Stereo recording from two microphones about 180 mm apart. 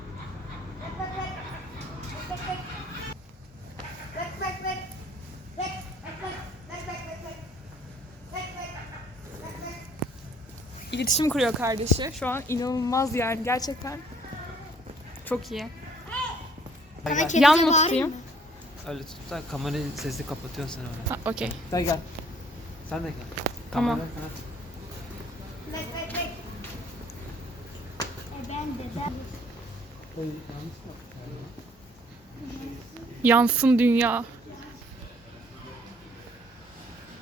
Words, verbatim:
İletişim kuruyor kardeşi. Şu an inanılmaz yani gerçekten. Çok iyi. Yan mı tutayım? Öyle tut da kamerayı sesi kapatıyorsun sen öyle. Ha, okey. Gel gel. Sen de gel. Tamam. Bek bek bek. E ben de ben. Yansın dünya.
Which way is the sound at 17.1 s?
45° left (ahead or behind).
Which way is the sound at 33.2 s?
10° right (ahead or behind).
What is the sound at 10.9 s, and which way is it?
Speech, 75° left (ahead or behind).